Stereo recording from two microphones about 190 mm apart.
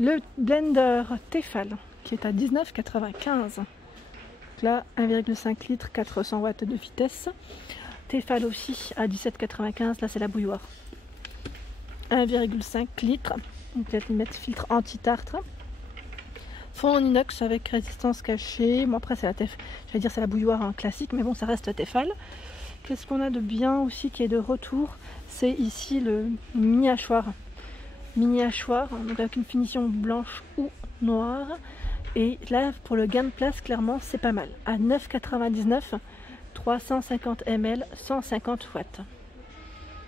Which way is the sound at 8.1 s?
10° left (ahead or behind).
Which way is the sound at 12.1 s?
20° left (ahead or behind).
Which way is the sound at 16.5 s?
30° left (ahead or behind).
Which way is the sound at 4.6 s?
20° left (ahead or behind).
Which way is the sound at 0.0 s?
5° left (ahead or behind).